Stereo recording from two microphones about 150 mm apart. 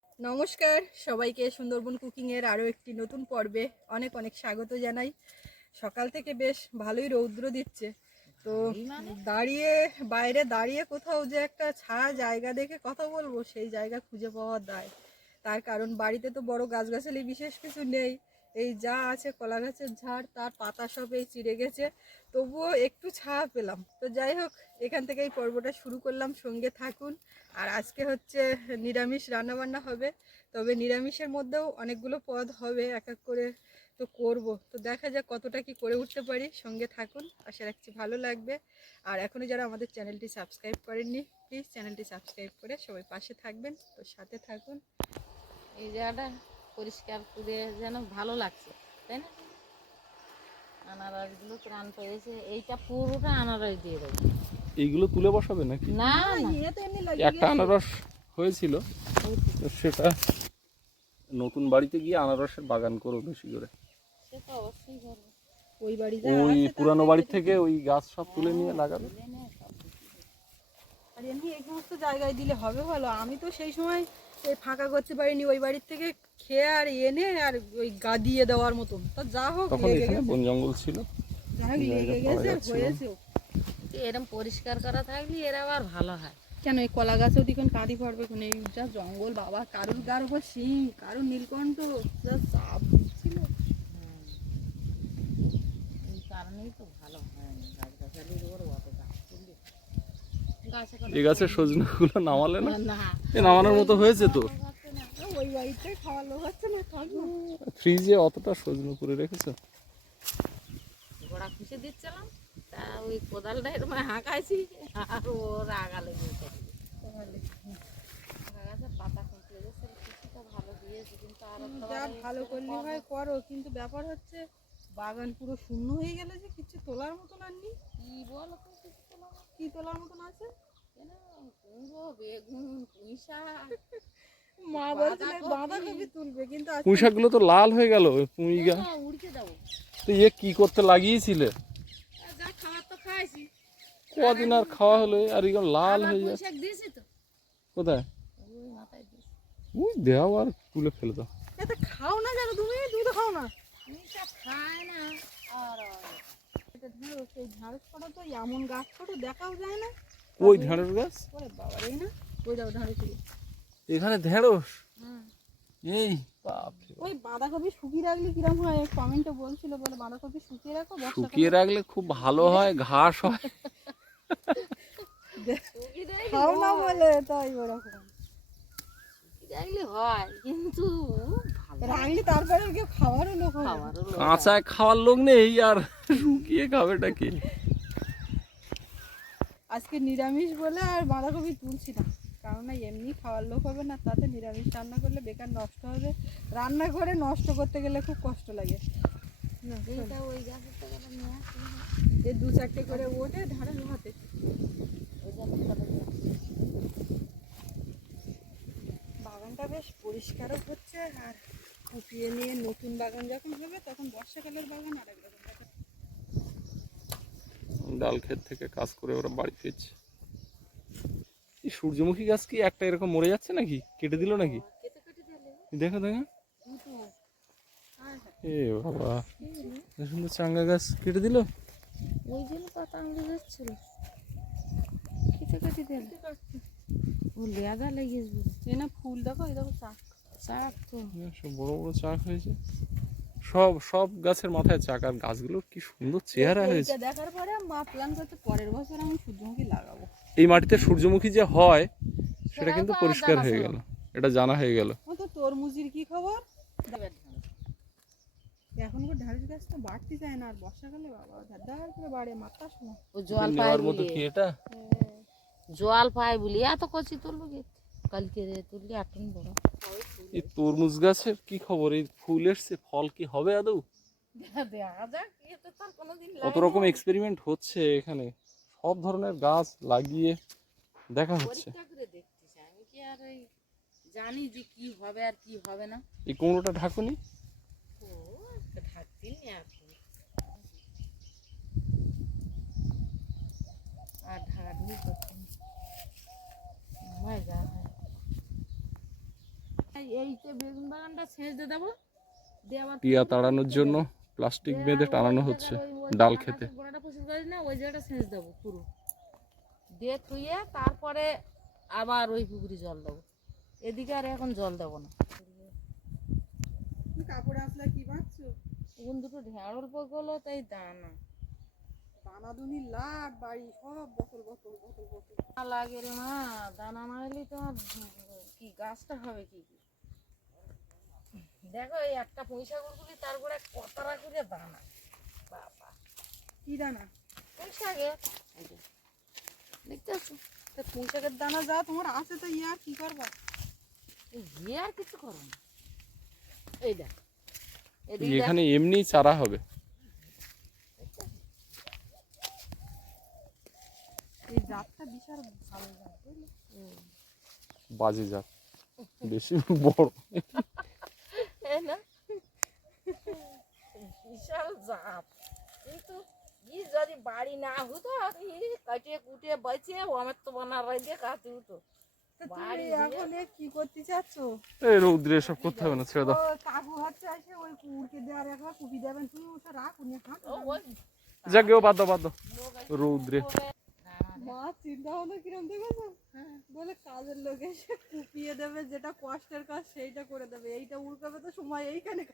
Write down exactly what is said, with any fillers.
নমস্কার সবাইকে সুন্দরবন কুকিংয়ের আরও একটি নতুন পর্বে অনেক অনেক স্বাগত জানাই। সকাল থেকে বেশ ভালোই রৌদ্র দিচ্ছে, তো দাঁড়িয়ে বাইরে দাঁড়িয়ে কোথাও যে একটা ছায়া জায়গা দেখে কথা বলবো সেই জায়গা খুঁজে পাওয়া দায়। তার কারণ বাড়িতে তো বড় গাছগাছালি বিশেষ কিছু নেই, এই যা আছে কলা গাছের ঝাড়, তার পাতা সব এই চিড়ে গেছে, তবুও একটু ছায়া পেলাম। তো যাই হোক, এখান থেকে এই পর্বটা শুরু করলাম, সঙ্গে থাকুন। আর আজকে হচ্ছে নিরামিষ রান্নাবান্না হবে, তবে নিরামিষের মধ্যেও অনেকগুলো পদ হবে, এক এক করে তো করব। তো দেখা যাক কতটা কি করে উঠতে পারি, সঙ্গে থাকুন, আশা রাখছি ভালো লাগবে। আর এখনও যারা আমাদের চ্যানেলটি সাবস্ক্রাইব করেননি, প্লিজ চ্যানেলটি সাবস্ক্রাইব করে সবাই পাশে থাকবেন, তো সাথে থাকুন। এই জায়গাটা পরিষ্কার করে যেন ভালো লাগছে, তাই না? আনারসগুলো প্রাণ পেয়েছে, এইটা পুরোটা আনারস দিয়ে দেবো। এইগুলো তুলে বসাবে নাকি? না, একটা আনারস হয়েছিল, সেটা নতুন বাড়িতে গিয়ে আনারসের বাগান করো বেশি করে। সেটা অবশ্যই করব। ওই বাড়িতে ওই পুরানো বাড়ি থেকে ওই গাছ সব তুলে নিয়ে লাগাবে। আর এমনি এই সমস্ত জায়গায় দিলে হবে ভালো। আমি তো সেই সময় এই ফাঁকা করতে পারিনি, ওই বাড়ির থেকে খেয়ে আর এনে আর ওই গা দিয়ে দেওয়ার মতন। তা যা হোক, বন জঙ্গল ছিল, লেগে গেছে, হয়েছেও। এরকম পরিষ্কার করা থাকলে এর আবার ভালো হয়। কেন এই কলা গাছেও দেখুন কাঁদি পড়বে, কোন এই যা জঙ্গল বাবা, কারোর গার উপর শিং, কারোর নীলকণ্ঠ, যা চাপ দিচ্ছিল, এই কারণেই তো ভালো হয় না। গাছ গাছালির উপর অত গাছ তুললে এই গাছের সজনেগুলো নামালে না, নামানোর মতো হয়েছে তো। ওই বাড়িতে খাওয়া লোক হচ্ছে না, ফ্রিজে অতটা সজনে করে রেখেছো? গোড়া খুশি দিচ্ছিলাম, তা ওই কোদালটা এরকম হাঁকাইছি আর ওর আগা লেগে গাছের পাতা খুঁজে গেছে। কিছুটা ভালো দিয়েছে, কিন্তু আর ভালো করলে হয় করো, কিন্তু ব্যাপার হচ্ছে বাগান পুরো শূন্য হয়ে গেলে যে কিছু তোলার মতন আর নেই। কি বলো, কি তোলার মতন আছে? মা বলছে বাঁধাকপি তুলবে, কিন্তু পুঁই শাকগুলো তো লাল হয়ে গেল। পুঁই গা উড়কে দেবো তো, ইয়ে কি করতে লাগিয়েছিলে? যা খাওয়ার তো খাইছি, কদিন আর খাওয়া হলো, আর এগুলো লাল হয়ে যাচ্ছে। কোথায়? ওই দেও, আর তুলে ফেলে দাও। এটা খাও না জানো তুমি? তুমি তো খাও না। এটা খায় না। আর এটা ধরো, সেই ঢাড়স করা তো এমন গাছ ছোট দেখাও যায় না। ওই ঢেঁড়স গাছ, ওরে বাবা রে, না ওই দাও ঢেঁড়স, এখানে ঢেঁড়স। হ্যাঁ, এই বাপ রে। ওই বাঁধাকপি শুকিয়ে রাখলে কিরকম হয়? কমেন্টে বলছিল, বলে বাঁধাকপি শুকিয়ে রাখো, শুকিয়ে রাখলে খুব ভালো হয়, ঘাস হয়। খাও না বলে তাই ওরকম রাখলে হয়, কিন্তু রাখলে তারপরে কেউ খাওয়ারও লোক হয়। কাঁচায় খাওয়ার লোক নেই, আর শুকিয়ে খাবেটা কি? আজকে নিরামিষ বলে আর বাঁধাকপি তুলছি না, কারণ এমনি খাওয়ার লোক হবে না, তাতে নিরামিষ রান্না করলে বেকার নষ্ট হবে। রান্না করে নষ্ট করতে গেলে খুব কষ্ট লাগে। এই দু চারটে করে ওঠে ঢাড়া হাতে। বাগানটা বেশ পরিষ্কারও হচ্ছে, আর কুপিয়ে নিয়ে নতুন বাগান যখন হবে তখন বর্ষাকালের বাগান আরেক রকম। ডাল ক্ষেত থেকে কাজ করে ওরা বাড়ি ফিরছে। এই সূর্যমুখী গাছ কি একটা এরকম মরে যাচ্ছে নাকি, কেটে দিল নাকি? দেখো দেখো, এ বাবা সুন্দর চাঙ্গা গাছ কেটে দিল। ওই জন্য পাতা আঙুলে যাচ্ছিল, কেটে কেটে দিল। ও লেদা লেগে গেছে না। ফুল দেখো, এই দেখো চাক, চাক তো সব বড় বড় চাক হয়েছে। সব সব গাছের মাথায় চাক, আর গাছগুলোর কি সুন্দর চেহারা হয়েছে। দেখার পরে মা প্ল্যান করতে পরের বছর আমি সূর্যমুখী লাগাবো। এই মাটিতে সূর্যমুখী যে হয় সেটা কিন্তু পরিষ্কার হয়ে গেল, এটা জানা হয়ে গেল। তো তরমুজের কি খবর? এখন তো ঢাড়ি গাছ তো বাড়তে যায় না, আর বর্ষাকালে বাবা ধার করে বাড়ে মাথা শোনা। ও জল পায় বলি কি এটা জল পায় বলি এত কচি তুলবো কি কালকে রে তুললি আটন বড়। এই তরমুজ গাছের কি খবর? এই ফুল এসছে, ফল কি হবে আদৌ? দেখা যাক, এতে তো কোনোদিন কত রকম এক্সপেরিমেন্ট হচ্ছে এখানে, সব ধরনের গাছ লাগিয়ে দেখা হচ্ছে। পরীক্ষা করে দেখতেছি আমি, কি আর এই জানি যে কি হবে আর কি হবে না। এই কুমড়োটা ঢাকুনি ও ঢাকতিনি এখন, আর ঢাকনি করতেন মজা হয়। এইটা বেগুন বাগানটা ছেঁচ দিয়ে দেবো, টিয়া তাড়ানোর জন্য প্লাস্টিক বেঁধে টানানো হচ্ছে ডাল খেতে। গোড়াটা পরিষ্কার করি না, ওই জায়গাটা ছেঁচ দেবো পুরো দিয়ে থুয়ে, তারপরে আবার ওই পুকুরে জল দেবো। এদিকে আর এখন জল দেবো না। কাপড় আসলে কি পাচ্ছো? এখন দুটো ঢেঁড়ল পকলো, তাই দানা দানা দুনি লাগ বাড়ি সব বোতল বোতল বোতল বোতল লাগে রে মা। দানা না হলে তোমার কি গাছটা হবে কি? দেখো এই একটা পয়সা গুলি তারপরে কতটা করে দানা। বাবা কি দানা? পয়সাকে দেখতেছো পুঁইশাকের দানা যা তোমার আছে, তো ইয়ে আর কি করবা? ইয়ে আর কিছু করো না। এই দেখ এখানে এমনি চারা হবে। এই জাতটা বিশাল ভালো জাত, বাজে জাত, বেশি বড় না বিশাল জাত। কিন্তু ই যদি বাড়ি না হতো কাটিয়ে কুটিয়ে বেঁচে ও আমার তো বানার দিয়ে কাটি হতো। এখন কি করতে চাচ্ছ? এই রৌদ্রে সব করতে হবে না, ছেড়ে দাও। কাকু হচ্ছে এসে ওই কুড়কে দেওয়ার একবার কুপি দেবেন, তুই ওটা রাখ উনি হাত যাক ও বাদ দাও বাদ দাও রৌদ্রে। মা চিন্তা ভাবনা কিরম দেখেছো? বলে কাজের লোক এসে কুপিয়ে দেবে, যেটা কষ্টের কাজ সেইটা করে দেবে, এইটা উড়কাবে তো সময় এইখানে।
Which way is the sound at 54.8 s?
Centre (ahead or behind).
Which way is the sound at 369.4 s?
10° right (ahead or behind).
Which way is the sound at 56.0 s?
30° right (ahead or behind).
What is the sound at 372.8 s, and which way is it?
A child's voice, 90° left.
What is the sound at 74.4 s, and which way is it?
Speech, centre (ahead or behind).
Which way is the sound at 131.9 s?
25° left (ahead or behind).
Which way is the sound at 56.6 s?
35° left (ahead or behind).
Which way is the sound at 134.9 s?
30° left (ahead or behind).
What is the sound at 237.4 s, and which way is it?
Speech, 75° left (ahead or behind).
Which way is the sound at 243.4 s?
15° left (ahead or behind).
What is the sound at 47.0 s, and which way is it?
Speech, 15° right (ahead or behind).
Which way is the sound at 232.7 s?
90° left.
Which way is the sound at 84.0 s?
10° left (ahead or behind).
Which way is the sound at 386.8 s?
5° right (ahead or behind).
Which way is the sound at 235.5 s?
90° left.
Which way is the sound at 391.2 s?
10° right (ahead or behind).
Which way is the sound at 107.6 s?
30° left (ahead or behind).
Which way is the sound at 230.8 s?
25° left (ahead or behind).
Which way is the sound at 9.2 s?
20° left (ahead or behind).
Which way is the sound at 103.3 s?
5° left (ahead or behind).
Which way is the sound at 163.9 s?
20° left (ahead or behind).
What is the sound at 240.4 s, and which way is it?
Speech, 90° left.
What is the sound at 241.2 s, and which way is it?
Speech, centre (ahead or behind).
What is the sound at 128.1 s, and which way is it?
Speech, 25° left (ahead or behind).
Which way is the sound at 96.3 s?
25° right (ahead or behind).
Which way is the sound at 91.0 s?
85° right.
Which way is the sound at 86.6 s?
60° right (ahead or behind).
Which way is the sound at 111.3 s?
Centre (ahead or behind).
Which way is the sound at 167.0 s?
35° right (ahead or behind).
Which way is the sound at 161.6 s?
10° left (ahead or behind).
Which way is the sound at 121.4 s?
30° left (ahead or behind).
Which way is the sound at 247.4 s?
20° right (ahead or behind).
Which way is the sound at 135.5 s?
5° right (ahead or behind).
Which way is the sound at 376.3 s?
45° left (ahead or behind).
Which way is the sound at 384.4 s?
5° left (ahead or behind).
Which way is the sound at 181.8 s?
40° right (ahead or behind).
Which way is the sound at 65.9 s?
55° right (ahead or behind).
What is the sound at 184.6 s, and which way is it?
Speech, 5° left (ahead or behind).